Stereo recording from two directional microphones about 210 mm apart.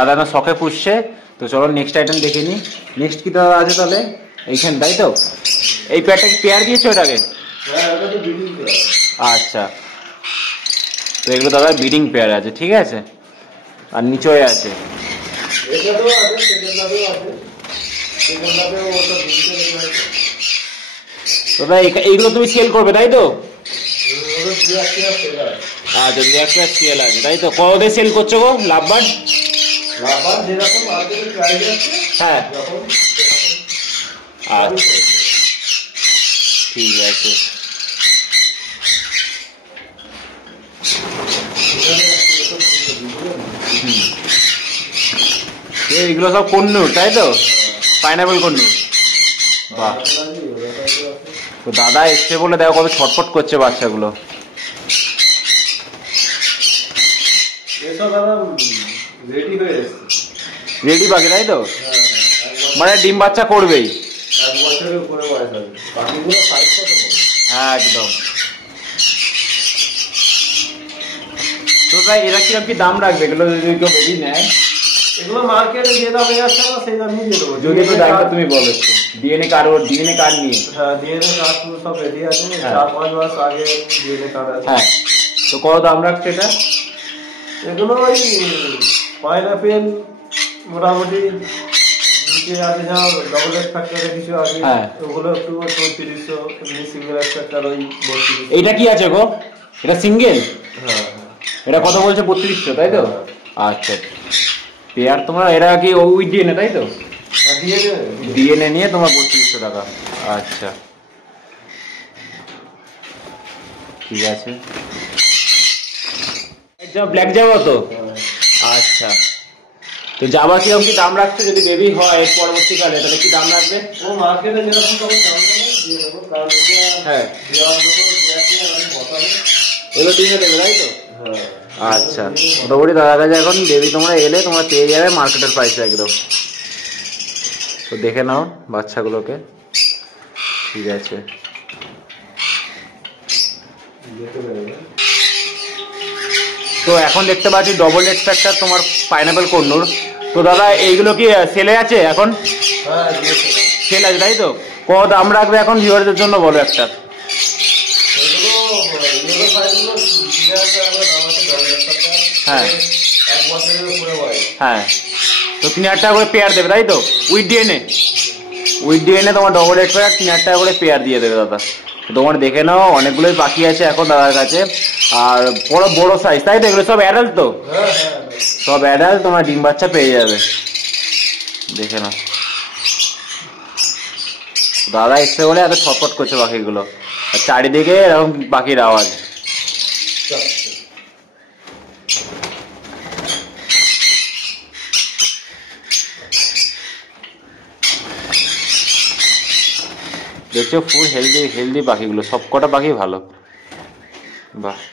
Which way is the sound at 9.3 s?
15° left (ahead or behind).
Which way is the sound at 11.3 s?
10° left (ahead or behind).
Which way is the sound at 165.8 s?
5° right (ahead or behind).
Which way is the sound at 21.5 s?
20° left (ahead or behind).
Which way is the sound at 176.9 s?
10° right (ahead or behind).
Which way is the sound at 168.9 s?
10° left (ahead or behind).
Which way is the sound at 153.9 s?
Centre (ahead or behind).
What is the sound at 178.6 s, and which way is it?
A man's voice, 10° left (ahead or behind).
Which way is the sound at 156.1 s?
5° right (ahead or behind).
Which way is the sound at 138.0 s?
10° left (ahead or behind).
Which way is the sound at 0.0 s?
5° left (ahead or behind).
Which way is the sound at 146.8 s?
5° left (ahead or behind).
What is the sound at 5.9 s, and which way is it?
Speech, centre (ahead or behind).